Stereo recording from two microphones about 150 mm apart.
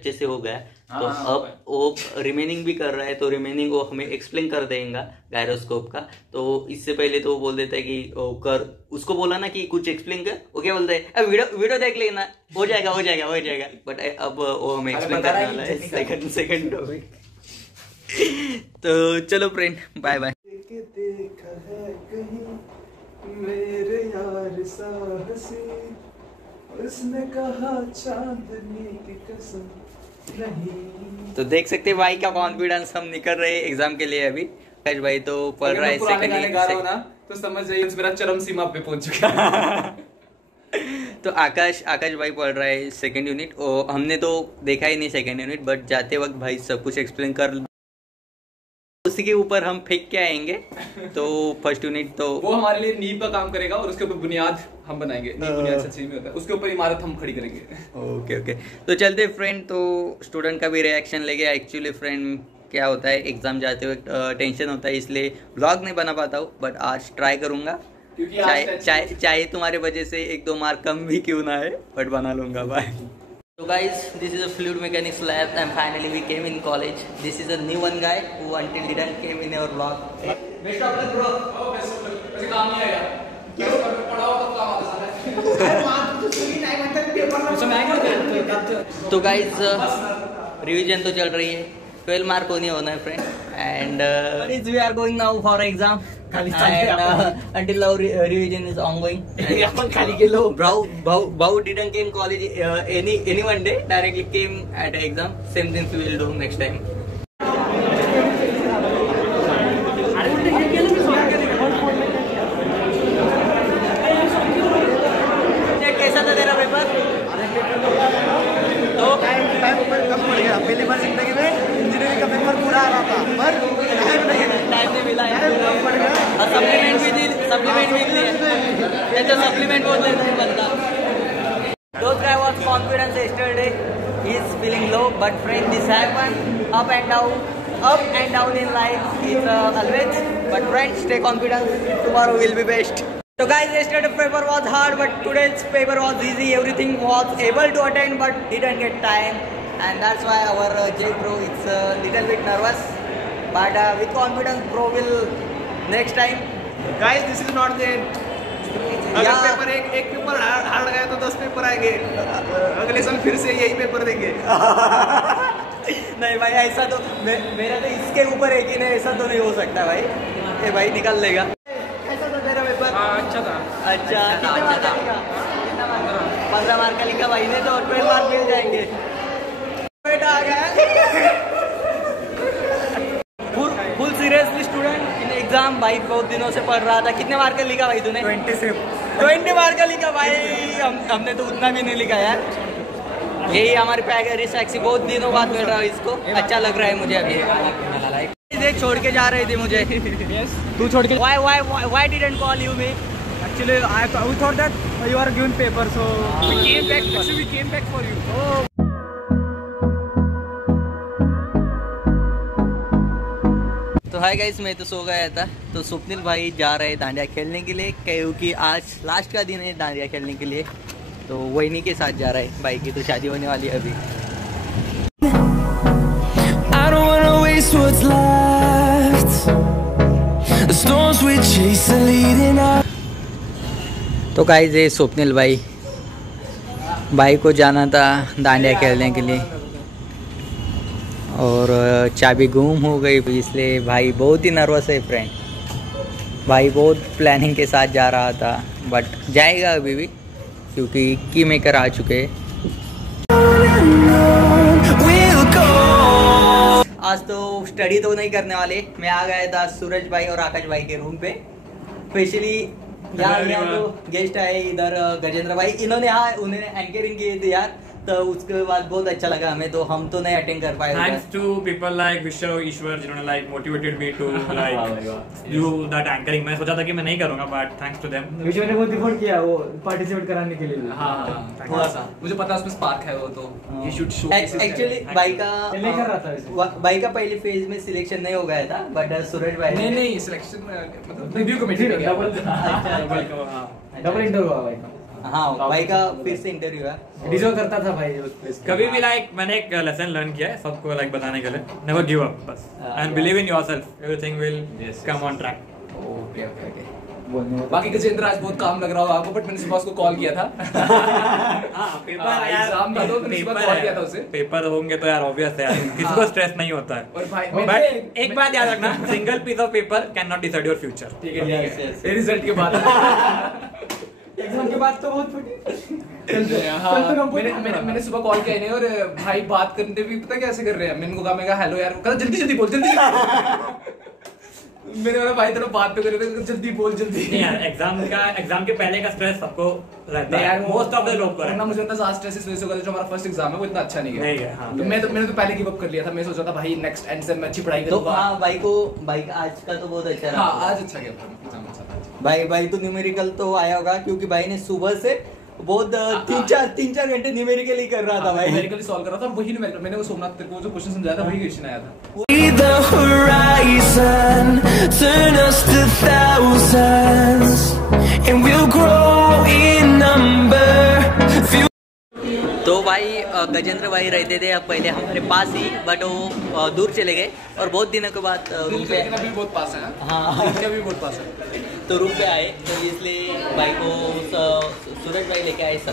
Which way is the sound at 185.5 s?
5° right (ahead or behind).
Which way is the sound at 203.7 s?
10° left (ahead or behind).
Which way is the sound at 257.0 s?
10° right (ahead or behind).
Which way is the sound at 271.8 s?
5° left (ahead or behind).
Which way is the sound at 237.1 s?
Centre (ahead or behind).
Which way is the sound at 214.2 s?
10° left (ahead or behind).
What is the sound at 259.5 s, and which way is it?
A man's voice, 15° right (ahead or behind).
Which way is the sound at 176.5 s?
15° left (ahead or behind).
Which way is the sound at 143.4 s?
5° right (ahead or behind).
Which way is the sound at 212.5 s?
Centre (ahead or behind).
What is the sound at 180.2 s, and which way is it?
A man's voice, 15° right (ahead or behind).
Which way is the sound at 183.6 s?
10° right (ahead or behind).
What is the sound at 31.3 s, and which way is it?
Speech, 10° right (ahead or behind).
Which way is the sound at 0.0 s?
10° left (ahead or behind).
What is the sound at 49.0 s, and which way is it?
Speech, 5° left (ahead or behind).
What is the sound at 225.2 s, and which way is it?
Music, centre (ahead or behind).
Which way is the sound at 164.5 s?
20° right (ahead or behind).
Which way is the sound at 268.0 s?
15° right (ahead or behind).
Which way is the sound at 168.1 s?
20° right (ahead or behind).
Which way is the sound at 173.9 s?
15° left (ahead or behind).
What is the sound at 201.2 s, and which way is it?
A man's voice, 10° right (ahead or behind).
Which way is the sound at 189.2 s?
10° right (ahead or behind).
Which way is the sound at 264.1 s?
25° right (ahead or behind).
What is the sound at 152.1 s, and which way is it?
A man's voice, 20° right (ahead or behind).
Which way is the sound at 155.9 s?
15° right (ahead or behind).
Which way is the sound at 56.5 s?
15° left (ahead or behind).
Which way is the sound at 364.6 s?
Centre (ahead or behind).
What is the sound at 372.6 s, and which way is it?
Speech, 5° left (ahead or behind).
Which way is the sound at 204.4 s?
15° left (ahead or behind).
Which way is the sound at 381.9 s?
35° left (ahead or behind).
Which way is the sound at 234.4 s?
Centre (ahead or behind).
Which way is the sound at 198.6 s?
10° left (ahead or behind).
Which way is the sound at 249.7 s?
10° left (ahead or behind).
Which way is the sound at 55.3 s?
20° right (ahead or behind).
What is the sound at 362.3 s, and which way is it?
Music, centre (ahead or behind).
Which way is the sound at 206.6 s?
10° left (ahead or behind).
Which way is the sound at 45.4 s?
Centre (ahead or behind).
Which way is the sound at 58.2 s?
5° left (ahead or behind).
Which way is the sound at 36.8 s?
25° left (ahead or behind).